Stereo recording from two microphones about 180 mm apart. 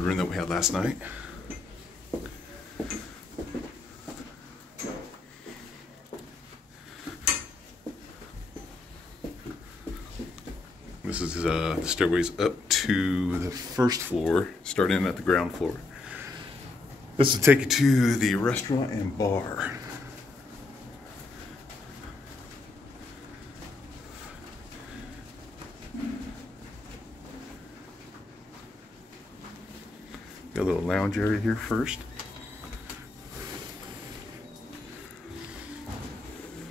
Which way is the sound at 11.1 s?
5° right (ahead or behind).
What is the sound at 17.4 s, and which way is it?
Speech, 5° right (ahead or behind).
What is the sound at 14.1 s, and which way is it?
Speech, 5° left (ahead or behind).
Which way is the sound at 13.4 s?
20° right (ahead or behind).